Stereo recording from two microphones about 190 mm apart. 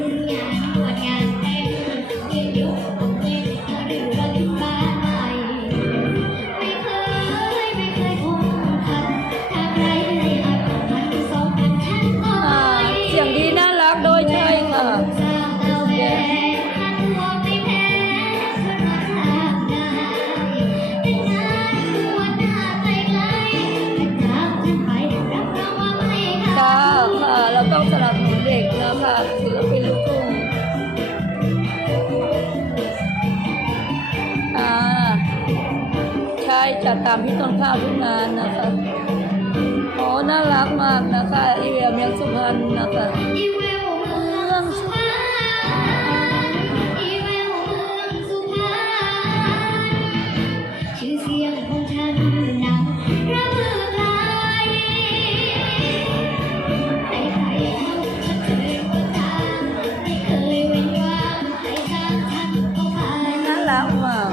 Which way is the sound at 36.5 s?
25° right (ahead or behind).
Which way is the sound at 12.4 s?
25° right (ahead or behind).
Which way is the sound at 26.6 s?
25° right (ahead or behind).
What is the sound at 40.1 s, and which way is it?
Music, 20° right (ahead or behind).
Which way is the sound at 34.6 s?
20° right (ahead or behind).